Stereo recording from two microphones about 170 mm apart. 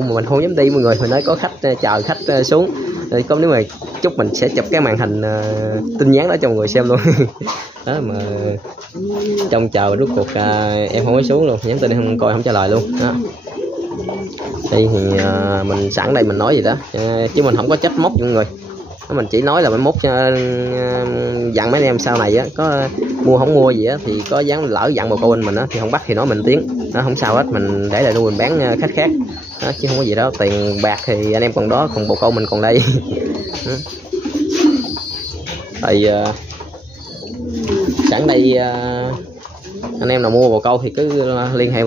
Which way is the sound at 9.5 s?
30° right (ahead or behind).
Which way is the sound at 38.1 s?
25° right (ahead or behind).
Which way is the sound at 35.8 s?
25° right (ahead or behind).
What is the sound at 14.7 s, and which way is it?
Speech, 20° right (ahead or behind).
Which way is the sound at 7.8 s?
30° right (ahead or behind).